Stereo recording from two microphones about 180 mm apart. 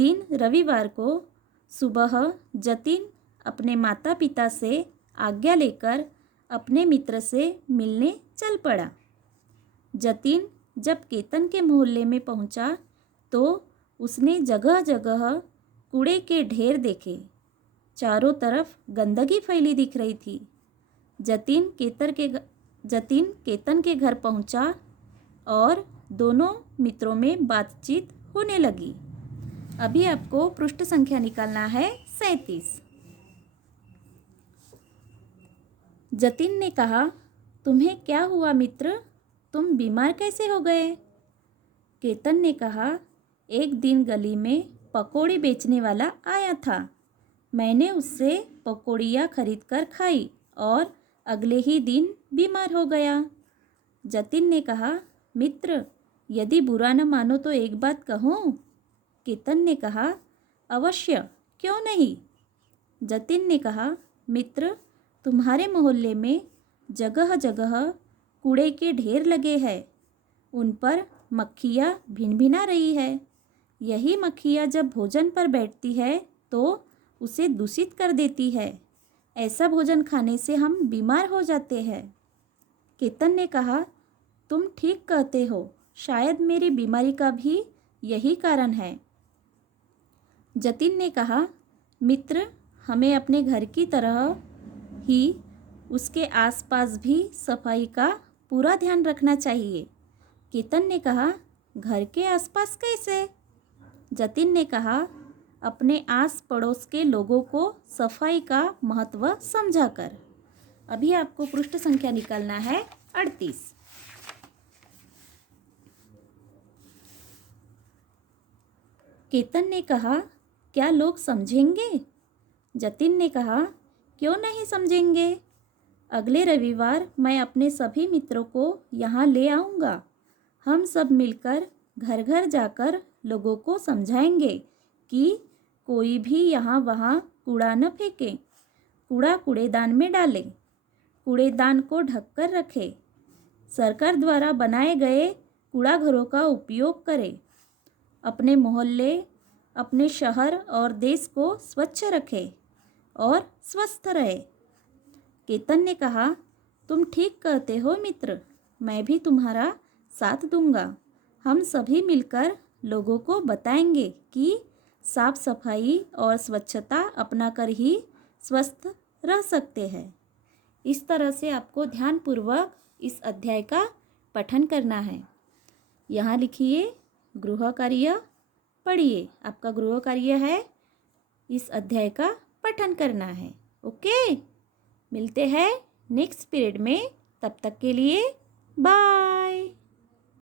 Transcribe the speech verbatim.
दिन रविवार को सुबह जतिन अपने माता पिता से आज्ञा लेकर अपने मित्र से मिलने चल पड़ा। जतिन जब केतन के मोहल्ले में पहुंचा तो उसने जगह जगह कूड़े के ढेर देखे। चारों तरफ गंदगी फैली दिख रही थी। जतिन केतर के जतिन केतन के घर पहुंचा और दोनों मित्रों में बातचीत होने लगी। अभी आपको पृष्ठ संख्या निकालना है सैंतीस। जतिन ने कहा, तुम्हें क्या हुआ मित्र, तुम बीमार कैसे हो गए? केतन ने कहा, एक दिन गली में पकौड़ी बेचने वाला आया था। मैंने उससे पकौड़ियाँ खरीद कर खाई और अगले ही दिन बीमार हो गया। जतिन ने कहा, मित्र यदि बुरा न मानो तो एक बात कहूँ? केतन ने कहा, अवश्य, क्यों नहीं? जतिन ने कहा, मित्र तुम्हारे मोहल्ले में जगह जगह कूड़े के ढेर लगे हैं। उन पर मक्खियाँ भिनभिना रही है। यही मक्खियाँ जब भोजन पर बैठती है तो उसे दूषित कर देती है। ऐसा भोजन खाने से हम बीमार हो जाते हैं। केतन ने कहा, तुम ठीक कहते हो, शायद मेरी बीमारी का भी यही कारण है। जतिन ने कहा, मित्र हमें अपने घर की तरह ही उसके आसपास भी सफाई का पूरा ध्यान रखना चाहिए। केतन ने कहा, घर के आसपास कैसे? जतिन ने कहा, अपने आस पड़ोस के लोगों को सफाई का महत्व समझाकर। अभी आपको पृष्ठ संख्या निकालना है अड़तीस। केतन ने कहा, क्या लोग समझेंगे? जतिन ने कहा, क्यों नहीं समझेंगे? अगले रविवार मैं अपने सभी मित्रों को यहाँ ले आऊँगा। हम सब मिलकर घर घर जाकर लोगों को समझाएंगे कि कोई भी यहाँ वहाँ कूड़ा न फेंके, कूड़ा कूड़ेदान में डाले, कूड़ेदान को ढककर रखे, सरकार द्वारा बनाए गए कूड़ा घरों का उपयोग करे, अपने मोहल्ले, अपने शहर और देश को स्वच्छ रखे और स्वस्थ रहे। केतन ने कहा, तुम ठीक कहते हो मित्र, मैं भी तुम्हारा साथ दूंगा। हम सभी मिलकर लोगों को बताएंगे कि साफ सफाई और स्वच्छता अपनाकर ही स्वस्थ रह सकते हैं। इस तरह से आपको ध्यानपूर्वक इस अध्याय का पठन करना है। यहाँ लिखिए, गृह कार्य पढ़िए। आपका गृह कार्य है इस अध्याय का पठन करना है। ओके, मिलते हैं नेक्स्ट पीरियड में। तब तक के लिए बाय।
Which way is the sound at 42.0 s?
50° right (ahead or behind).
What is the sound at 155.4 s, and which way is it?
A woman's voice, 55° right (ahead or behind).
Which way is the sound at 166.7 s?
55° right (ahead or behind).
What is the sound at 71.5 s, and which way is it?
A woman's voice, 55° right (ahead or behind).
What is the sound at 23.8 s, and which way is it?
Speech, 60° right (ahead or behind).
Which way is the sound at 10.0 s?
60° right (ahead or behind).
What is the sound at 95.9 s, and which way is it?
A woman's voice, 55° right (ahead or behind).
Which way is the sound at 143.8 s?
55° right (ahead or behind).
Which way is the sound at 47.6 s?
55° right (ahead or behind).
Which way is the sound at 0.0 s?
60° right (ahead or behind).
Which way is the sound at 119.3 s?
50° right (ahead or behind).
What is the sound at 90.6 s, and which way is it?
A woman's voice, 55° right (ahead or behind).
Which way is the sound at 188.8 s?
45° right (ahead or behind).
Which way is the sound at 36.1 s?
45° right (ahead or behind).